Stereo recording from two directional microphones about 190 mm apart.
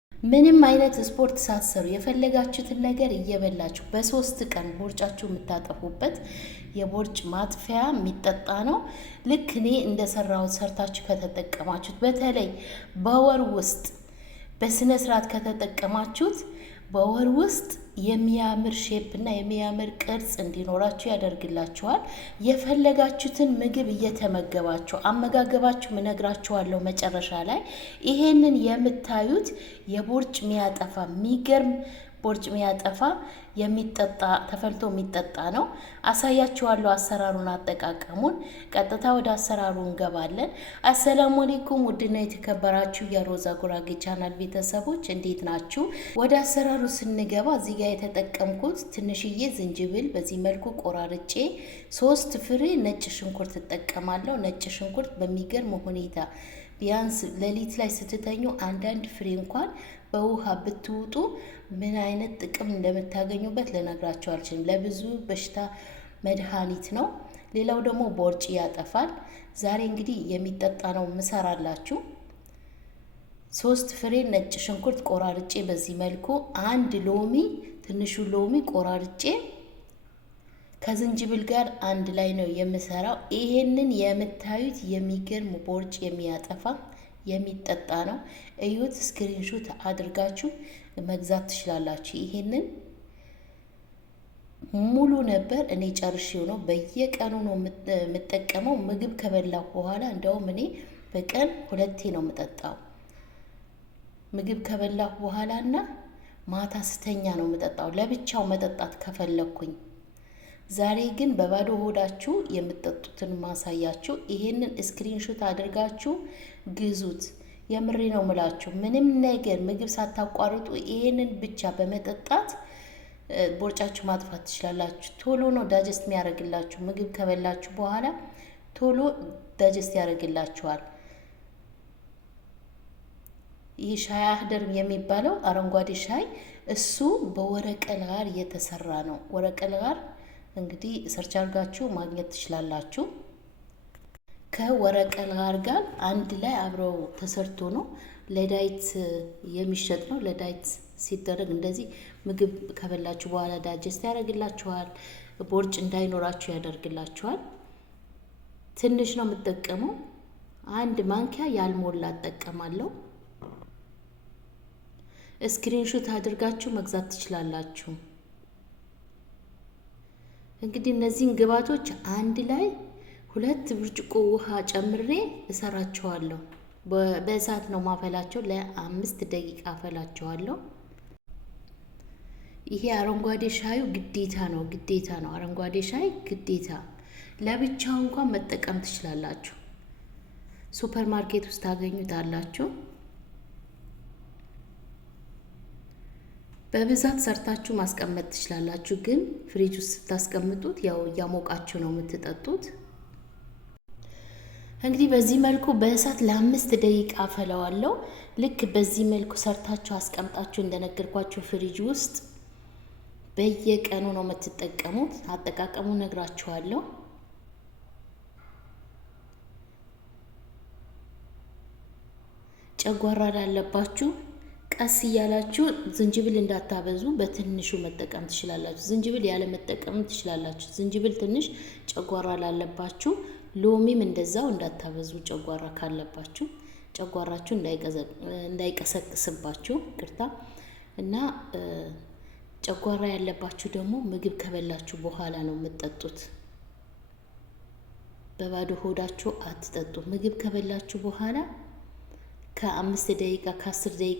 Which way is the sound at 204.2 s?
40° left (ahead or behind).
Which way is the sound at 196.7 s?
50° left (ahead or behind).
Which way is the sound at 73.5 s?
45° left (ahead or behind).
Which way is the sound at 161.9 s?
40° left (ahead or behind).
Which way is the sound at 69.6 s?
45° left (ahead or behind).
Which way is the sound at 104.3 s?
45° left (ahead or behind).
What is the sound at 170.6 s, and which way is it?
A woman's voice, 40° left (ahead or behind).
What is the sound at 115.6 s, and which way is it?
A woman's voice, 45° left (ahead or behind).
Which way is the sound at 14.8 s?
35° left (ahead or behind).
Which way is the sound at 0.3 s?
40° left (ahead or behind).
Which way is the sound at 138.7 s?
40° left (ahead or behind).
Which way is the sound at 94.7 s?
40° left (ahead or behind).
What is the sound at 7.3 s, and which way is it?
A woman's voice, 30° left (ahead or behind).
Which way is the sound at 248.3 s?
35° left (ahead or behind).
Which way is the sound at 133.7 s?
40° left (ahead or behind).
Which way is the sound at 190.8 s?
50° left (ahead or behind).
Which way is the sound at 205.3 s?
40° left (ahead or behind).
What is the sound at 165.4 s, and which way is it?
A woman's voice, 40° left (ahead or behind).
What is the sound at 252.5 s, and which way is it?
A woman's voice, 40° left (ahead or behind).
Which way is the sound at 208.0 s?
30° left (ahead or behind).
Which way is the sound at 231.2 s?
35° left (ahead or behind).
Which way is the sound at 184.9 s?
45° left (ahead or behind).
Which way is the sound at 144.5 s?
45° left (ahead or behind).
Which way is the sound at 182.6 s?
45° left (ahead or behind).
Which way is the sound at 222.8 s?
40° left (ahead or behind).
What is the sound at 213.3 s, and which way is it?
A woman's voice, 35° left (ahead or behind).